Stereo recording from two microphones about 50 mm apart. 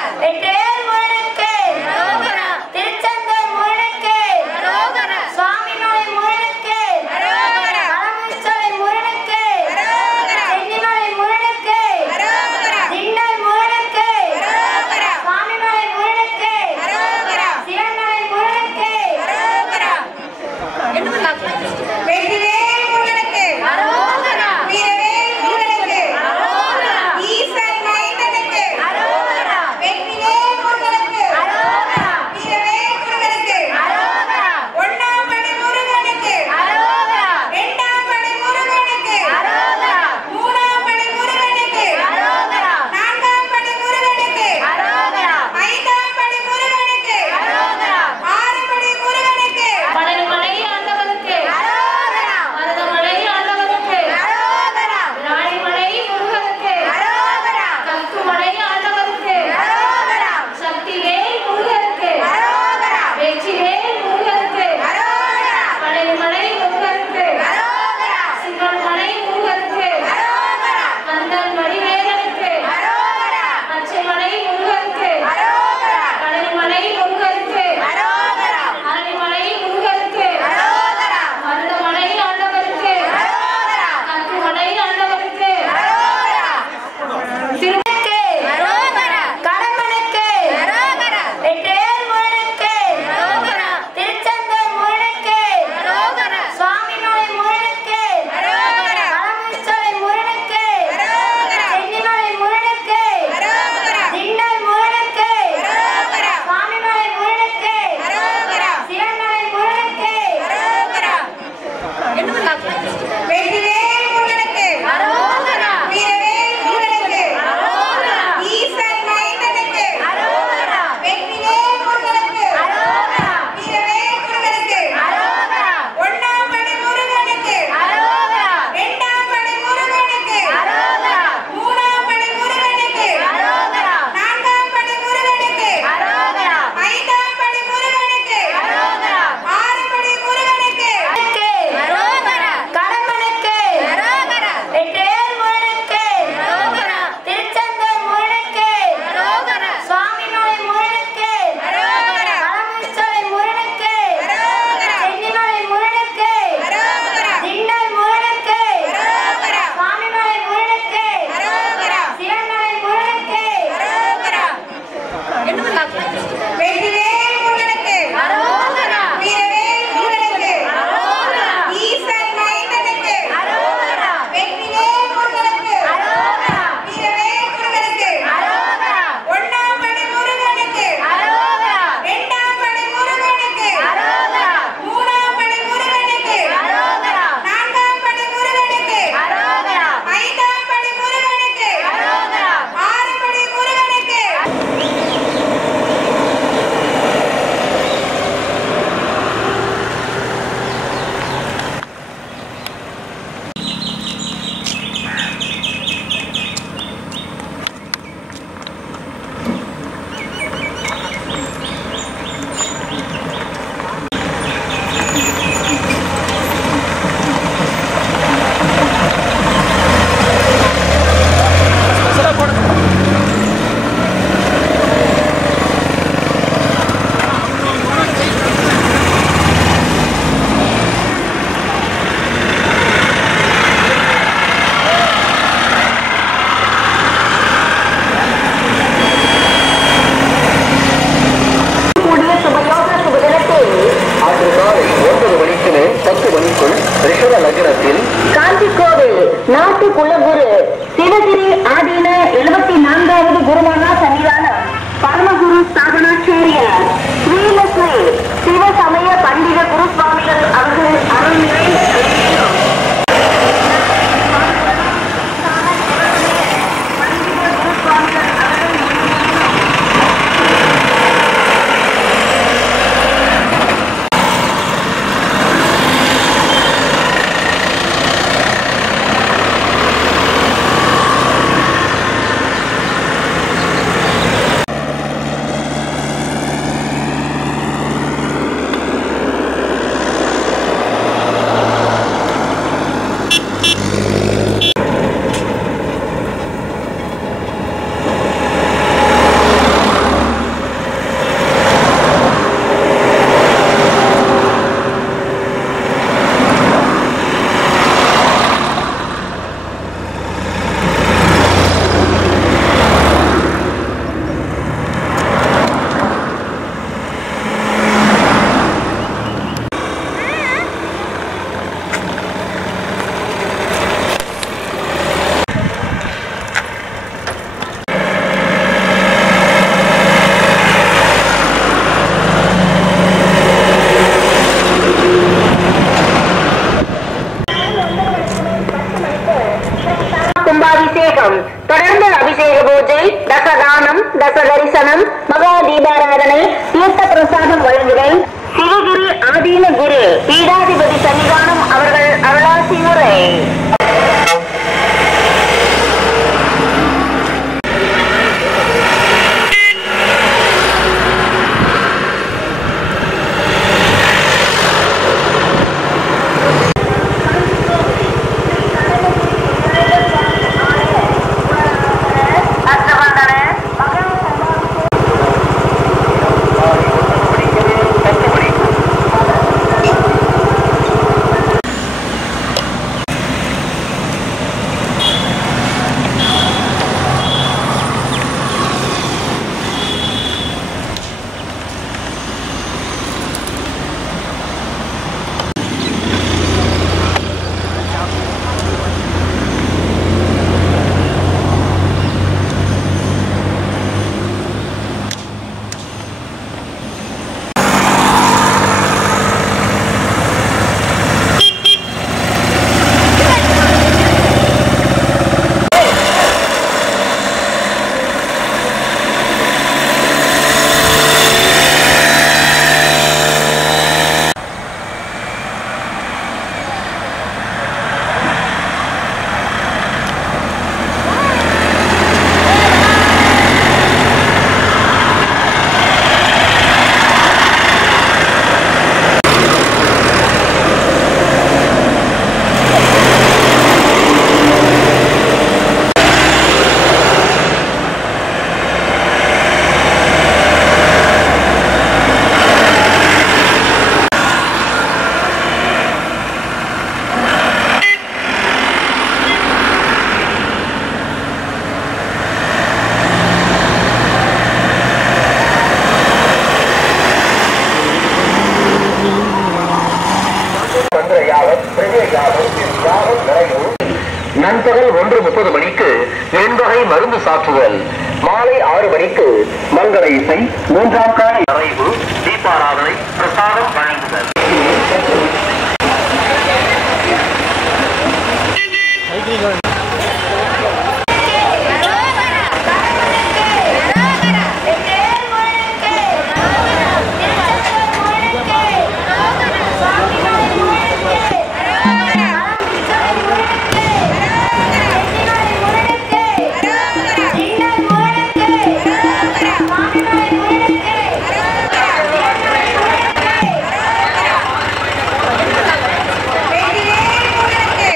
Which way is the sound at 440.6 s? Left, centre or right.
Centre.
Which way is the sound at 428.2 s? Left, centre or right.
Centre.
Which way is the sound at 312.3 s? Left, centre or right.
Centre.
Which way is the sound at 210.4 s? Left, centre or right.
Centre.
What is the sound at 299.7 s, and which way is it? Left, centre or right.
Vehicle, centre.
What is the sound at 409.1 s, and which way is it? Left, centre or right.
Vehicle, centre.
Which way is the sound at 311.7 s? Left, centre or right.
Centre.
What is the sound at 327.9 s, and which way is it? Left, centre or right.
Vehicle, centre.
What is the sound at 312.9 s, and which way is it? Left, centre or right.
Vehicle, centre.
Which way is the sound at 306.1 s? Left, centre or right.
Centre.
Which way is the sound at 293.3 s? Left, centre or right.
Centre.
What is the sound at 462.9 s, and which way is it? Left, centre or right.
Vehicle, centre.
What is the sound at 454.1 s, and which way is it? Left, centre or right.
Vehicle, centre.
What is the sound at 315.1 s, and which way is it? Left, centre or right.
Vehicle, centre.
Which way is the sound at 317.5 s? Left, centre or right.
Centre.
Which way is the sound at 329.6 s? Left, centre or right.
Centre.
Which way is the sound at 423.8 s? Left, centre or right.
Centre.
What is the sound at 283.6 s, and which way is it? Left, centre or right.
Vehicle, centre.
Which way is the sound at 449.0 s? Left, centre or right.
Centre.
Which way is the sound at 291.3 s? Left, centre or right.
Centre.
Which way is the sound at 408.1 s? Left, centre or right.
Right.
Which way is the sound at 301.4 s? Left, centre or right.
Centre.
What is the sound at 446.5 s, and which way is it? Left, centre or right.
Vehicle, right.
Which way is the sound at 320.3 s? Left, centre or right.
Centre.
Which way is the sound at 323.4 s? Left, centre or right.
Centre.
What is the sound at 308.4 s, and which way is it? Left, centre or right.
Vehicle, right.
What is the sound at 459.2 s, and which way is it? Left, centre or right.
Vehicle, right.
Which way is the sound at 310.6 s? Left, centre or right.
Centre.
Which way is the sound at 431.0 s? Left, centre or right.
Centre.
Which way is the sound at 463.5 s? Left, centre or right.
Centre.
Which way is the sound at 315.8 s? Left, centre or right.
Centre.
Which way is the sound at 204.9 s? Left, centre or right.
Centre.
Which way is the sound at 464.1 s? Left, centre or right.
Centre.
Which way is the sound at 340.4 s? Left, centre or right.
Centre.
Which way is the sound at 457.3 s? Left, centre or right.
Centre.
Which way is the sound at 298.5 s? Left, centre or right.
Centre.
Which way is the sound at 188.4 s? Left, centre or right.
Centre.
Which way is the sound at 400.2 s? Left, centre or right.
Centre.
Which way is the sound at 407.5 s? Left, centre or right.
Centre.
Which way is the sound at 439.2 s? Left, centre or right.
Right.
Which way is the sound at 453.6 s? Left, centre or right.
Right.